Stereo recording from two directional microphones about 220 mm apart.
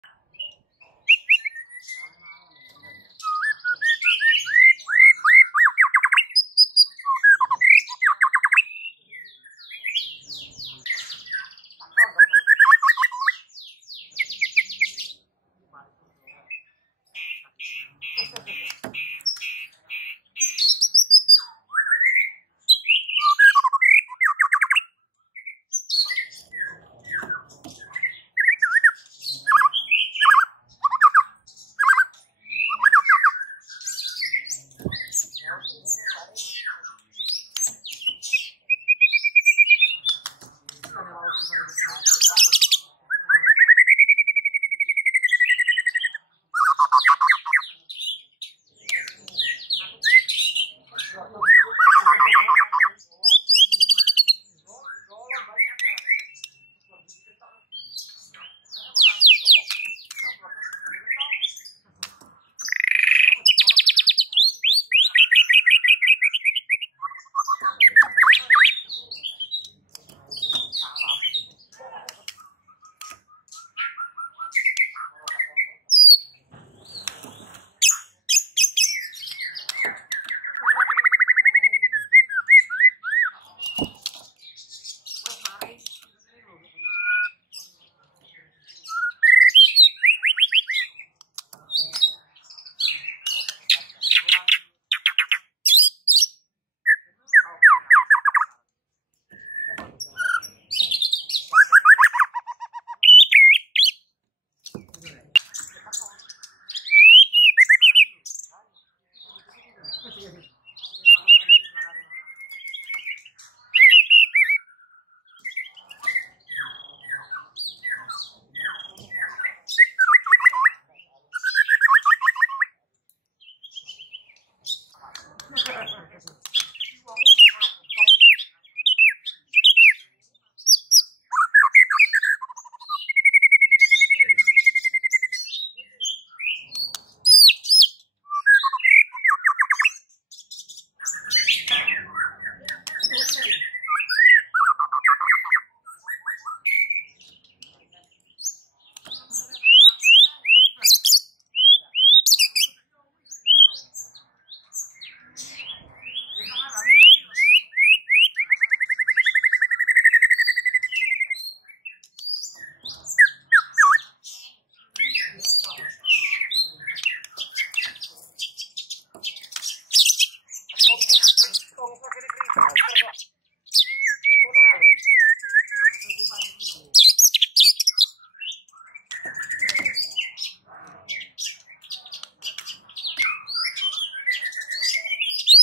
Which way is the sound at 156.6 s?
Centre (ahead or behind).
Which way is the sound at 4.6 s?
Centre (ahead or behind).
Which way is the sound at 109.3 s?
40° left (ahead or behind).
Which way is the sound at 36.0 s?
30° left (ahead or behind).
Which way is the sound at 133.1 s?
Centre (ahead or behind).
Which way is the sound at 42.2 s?
5° left (ahead or behind).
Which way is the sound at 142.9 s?
10° right (ahead or behind).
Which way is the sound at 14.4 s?
5° right (ahead or behind).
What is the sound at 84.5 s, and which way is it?
Bird, 40° left (ahead or behind).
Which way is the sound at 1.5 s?
Centre (ahead or behind).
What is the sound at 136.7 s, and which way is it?
Bird, centre (ahead or behind).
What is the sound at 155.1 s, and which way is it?
Bird, 30° left (ahead or behind).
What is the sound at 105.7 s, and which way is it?
Bird, 30° left (ahead or behind).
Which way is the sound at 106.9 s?
Centre (ahead or behind).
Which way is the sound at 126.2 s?
5° right (ahead or behind).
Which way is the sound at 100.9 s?
20° left (ahead or behind).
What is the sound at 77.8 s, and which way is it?
Bird, centre (ahead or behind).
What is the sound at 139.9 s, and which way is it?
Bird, 30° left (ahead or behind).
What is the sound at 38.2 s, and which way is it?
Bird, 30° left (ahead or behind).